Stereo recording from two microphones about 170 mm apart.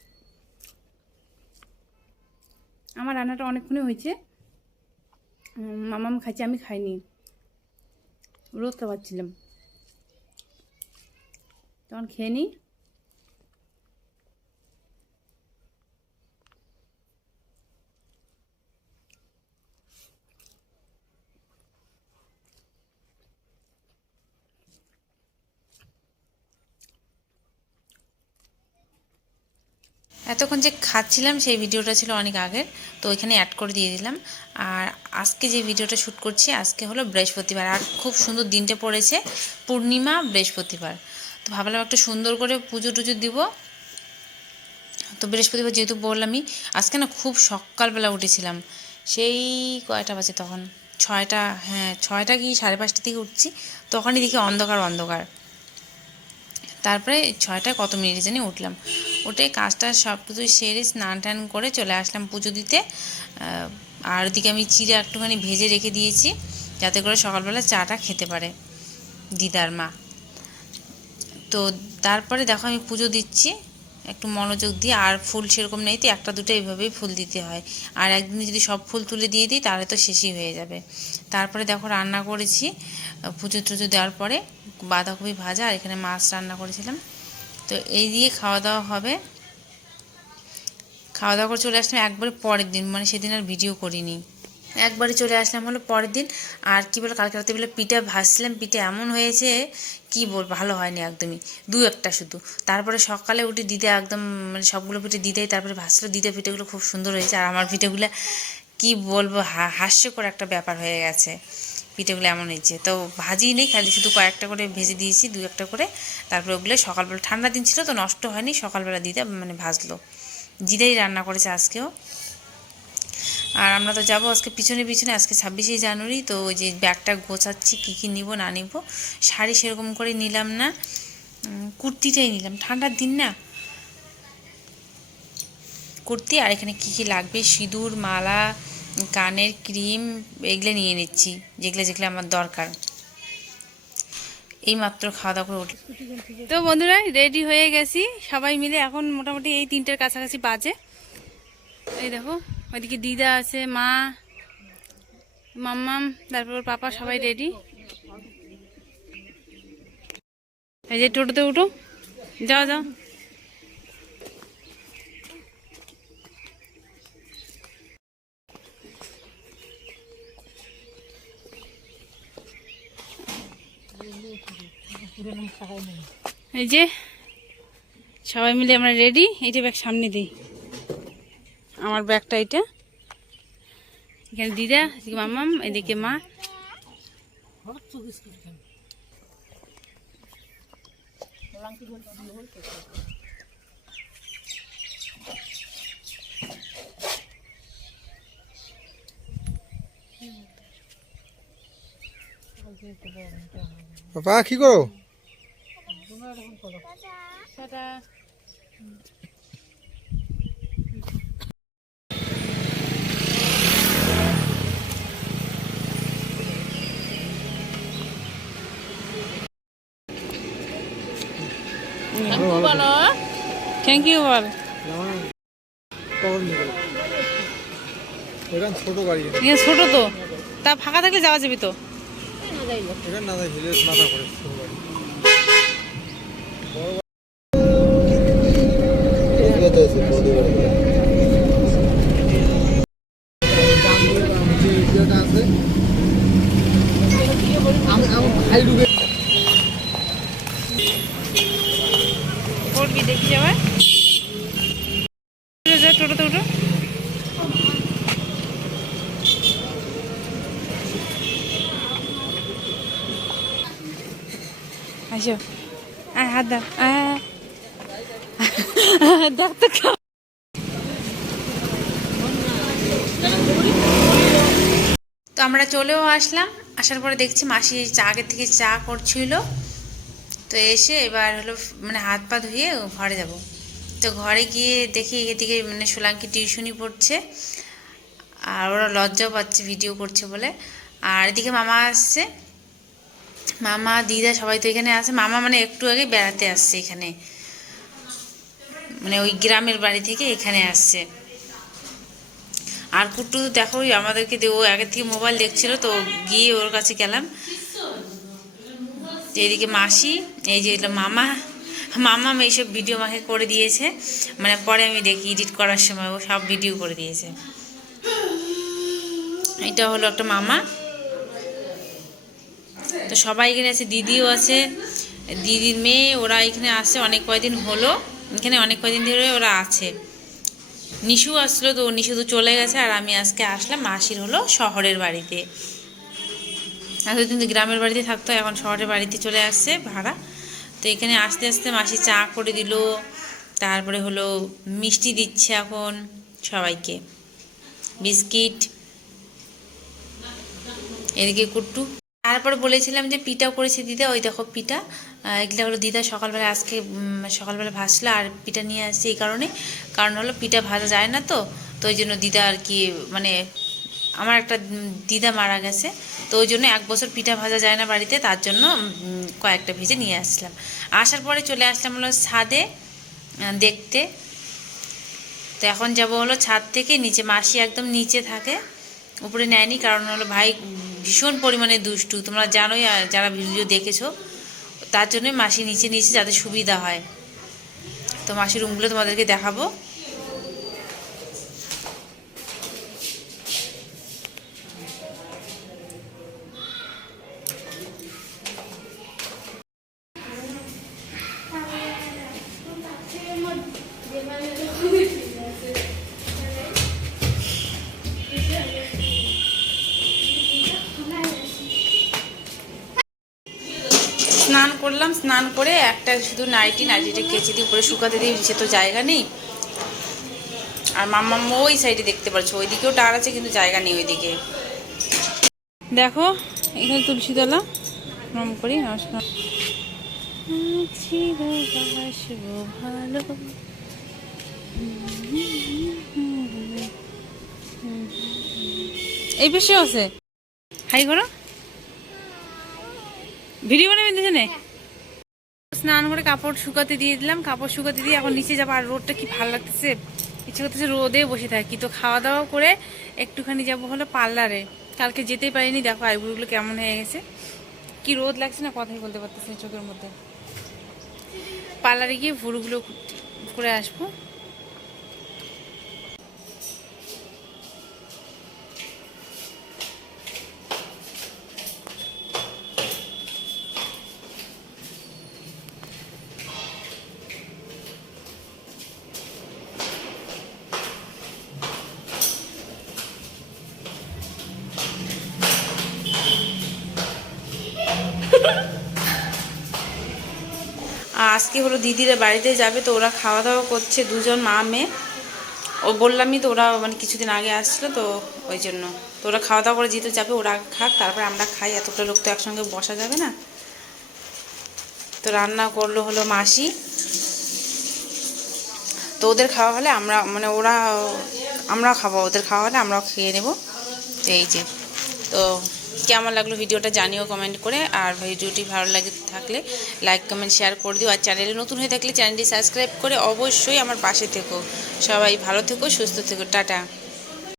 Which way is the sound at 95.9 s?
15° left (ahead or behind).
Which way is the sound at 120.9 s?
10° left (ahead or behind).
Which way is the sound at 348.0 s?
5° left (ahead or behind).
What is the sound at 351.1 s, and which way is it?
Speech, 5° left (ahead or behind).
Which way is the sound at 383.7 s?
10° left (ahead or behind).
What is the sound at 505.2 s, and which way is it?
A woman's voice, centre (ahead or behind).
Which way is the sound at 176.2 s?
5° left (ahead or behind).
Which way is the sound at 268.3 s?
25° left (ahead or behind).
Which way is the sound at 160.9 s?
15° left (ahead or behind).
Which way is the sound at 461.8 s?
10° left (ahead or behind).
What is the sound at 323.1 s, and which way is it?
Speech, 5° right (ahead or behind).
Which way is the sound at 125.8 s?
5° left (ahead or behind).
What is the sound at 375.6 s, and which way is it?
A woman's voice, 10° left (ahead or behind).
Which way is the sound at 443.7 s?
5° left (ahead or behind).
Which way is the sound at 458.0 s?
15° left (ahead or behind).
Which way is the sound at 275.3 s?
10° left (ahead or behind).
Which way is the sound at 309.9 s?
45° right (ahead or behind).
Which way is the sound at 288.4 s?
5° left (ahead or behind).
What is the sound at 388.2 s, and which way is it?
A woman's voice, 10° left (ahead or behind).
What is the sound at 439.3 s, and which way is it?
Speech, 30° left (ahead or behind).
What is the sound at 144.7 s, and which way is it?
Speech, centre (ahead or behind).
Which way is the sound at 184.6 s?
Centre (ahead or behind).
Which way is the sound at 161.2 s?
5° right (ahead or behind).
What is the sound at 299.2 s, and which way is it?
A woman's voice, 55° right (ahead or behind).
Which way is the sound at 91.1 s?
10° left (ahead or behind).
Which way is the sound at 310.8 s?
Centre (ahead or behind).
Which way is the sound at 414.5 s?
10° left (ahead or behind).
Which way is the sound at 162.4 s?
5° left (ahead or behind).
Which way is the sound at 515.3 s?
5° left (ahead or behind).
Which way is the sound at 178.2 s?
30° left (ahead or behind).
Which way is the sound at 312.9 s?
10° left (ahead or behind).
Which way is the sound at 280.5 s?
10° left (ahead or behind).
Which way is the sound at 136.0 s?
Centre (ahead or behind).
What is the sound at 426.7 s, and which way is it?
A woman's voice, 25° left (ahead or behind).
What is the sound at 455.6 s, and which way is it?
A woman's voice, 10° left (ahead or behind).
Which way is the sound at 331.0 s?
Centre (ahead or behind).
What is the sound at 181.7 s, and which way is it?
Speech, 5° left (ahead or behind).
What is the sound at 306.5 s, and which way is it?
A woman's voice, centre (ahead or behind).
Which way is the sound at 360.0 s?
5° left (ahead or behind).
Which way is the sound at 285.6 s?
5° left (ahead or behind).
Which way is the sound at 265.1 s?
35° left (ahead or behind).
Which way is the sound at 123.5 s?
5° left (ahead or behind).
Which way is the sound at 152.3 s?
5° left (ahead or behind).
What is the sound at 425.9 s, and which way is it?
A woman's voice, 10° left (ahead or behind).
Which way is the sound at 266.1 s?
50° left (ahead or behind).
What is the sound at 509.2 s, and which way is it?
A woman's voice, centre (ahead or behind).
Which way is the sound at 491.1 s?
5° left (ahead or behind).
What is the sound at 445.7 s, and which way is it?
Speech, 10° left (ahead or behind).